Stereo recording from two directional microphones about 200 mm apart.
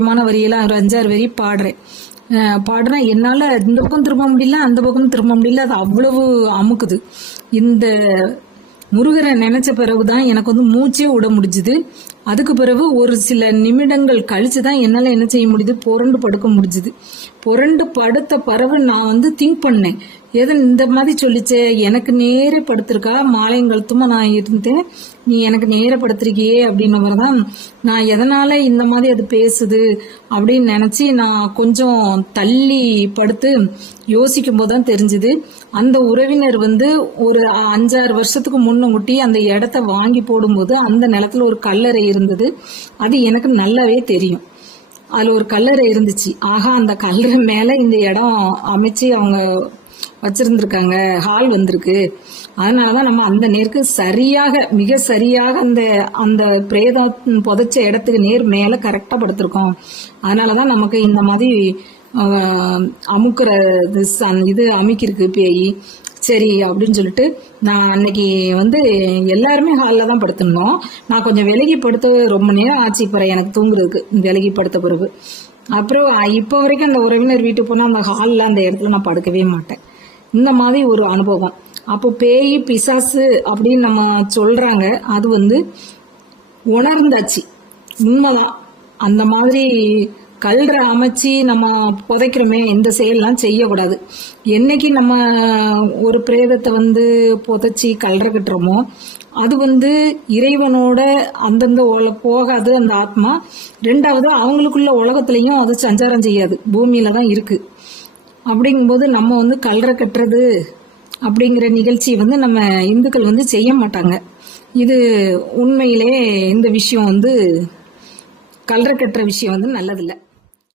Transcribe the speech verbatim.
வரியெல்லாம் ஒரு அஞ்சாறு வரி பாடுறேன். பாடுறேன் என்னால இந்த பக்கம் திரும்ப முடியல, அந்த பக்கம் திரும்ப முடியல. அது அவ்வளவு அமுக்குது. இந்த முருகரை நினைச்ச பிறகுதான் எனக்கு வந்து மூச்சே விட முடிஞ்சுது. அதுக்கு பிறகு ஒரு சில நிமிடங்கள் கழிச்சுதான் என்னால என்ன செய்ய முடியுது, புரண்டு படுக்க முடிஞ்சுது. புரண்டு படுத்த பிறகு நான் வந்து திங்க் பண்ணேன், ஏதோ இந்த மாதிரி சொல்லிச்சே, எனக்கு நேர படுத்திருக்கா, மாலையங்கழுத்துமா நான் இருந்தேன், நீ எனக்கு நேர படுத்திருக்கியே அப்படின்ன மாதிரிதான் நான் எதனால இந்த மாதிரி அது பேசுது அப்படின்னு நினைச்சு நான் கொஞ்சம் தள்ளி படுத்து யோசிக்கும் போதுதான் தெரிஞ்சுது. அந்த உறவினர் வந்து ஒரு அஞ்சாறு வருஷத்துக்கு முன்னங்குட்டி அந்த இடத்த வாங்கி போடும்போது அந்த நிலத்துல ஒரு கல்லறை இருந்தது. அது எனக்கு நல்லாவே தெரியும். அதுல ஒரு கல்லறை இருந்துச்சு. ஆகா, அந்த கல்லறை மேல இந்த இடம் அமைச்சு அவங்க வச்சிருந்திருக்காங்க, ஹால் வந்திருக்கு. அதனாலதான் நம்ம அந்த நேருக்கு சரியாக மிக சரியாக அந்த அந்த பிரேத புதைச்ச இடத்துக்கு நேர் மேல கரெக்டா படுத்திருக்கோம். அதனாலதான் நமக்கு இந்த மாதிரி அமுக்குற இது அமைக்கிருக்கு பேய். சரி அப்படின்னு சொல்லிட்டு நான் அன்னைக்கு வந்து எல்லாருமே ஹாலில் தான் படுத்திருந்தோம். நான் கொஞ்சம் விலகி படுத்த ரொம்ப நேரம் ஆச்சு இப்போ எனக்கு தூங்குறதுக்கு, விலகி படுத்த பிறகு. அப்புறம் இப்போ வரைக்கும் அந்த உறவினர் வீட்டுக்கு போனால் அந்த ஹாலில் அந்த இடத்துல நான் படுக்கவே மாட்டேன். இந்த மாதிரி ஒரு அனுபவம். அப்போ பேய் பிசாசு அப்படின்னு நம்ம சொல்றாங்க, அது வந்து உணர்ந்தாச்சு, உண்மைதான். அந்த மாதிரி கல்ற அமைச்சு நம்ம புதைக்கிறோமே, இந்த செயல்லாம் செய்யக்கூடாது. என்னைக்கு நம்ம ஒரு பிரேதத்தை வந்து புதைச்சி கல்ற கட்டுறோமோ அது வந்து இறைவனோட அந்தந்த போகாது அந்த ஆத்மா. ரெண்டாவது அவங்களுக்குள்ள உலகத்திலையும் அது சஞ்சாரம் செய்யாது, பூமியில தான் இருக்கு. அப்படிங்கும்போது நம்ம வந்து கல்ற கட்டுறது அப்படிங்கிற நிகழ்ச்சி வந்து நம்ம இந்துக்கள் வந்து செய்ய மாட்டாங்க. இது உண்மையிலே இந்த விஷயம் வந்து கல்ற கட்டுற விஷயம் வந்து நல்லதில்லை.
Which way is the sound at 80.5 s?
40° right (ahead or behind).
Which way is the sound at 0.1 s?
60° right (ahead or behind).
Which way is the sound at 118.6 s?
50° right (ahead or behind).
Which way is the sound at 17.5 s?
50° right (ahead or behind).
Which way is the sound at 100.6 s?
45° right (ahead or behind).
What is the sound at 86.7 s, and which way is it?
Speech, 45° right (ahead or behind).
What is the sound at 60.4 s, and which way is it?
A woman's voice, 45° right (ahead or behind).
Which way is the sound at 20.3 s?
50° right (ahead or behind).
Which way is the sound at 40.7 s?
45° right (ahead or behind).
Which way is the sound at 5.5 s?
60° right (ahead or behind).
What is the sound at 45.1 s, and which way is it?
A woman's voice, 45° right (ahead or behind).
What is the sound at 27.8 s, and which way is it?
Speech, 50° right (ahead or behind).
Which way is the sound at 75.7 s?
45° right (ahead or behind).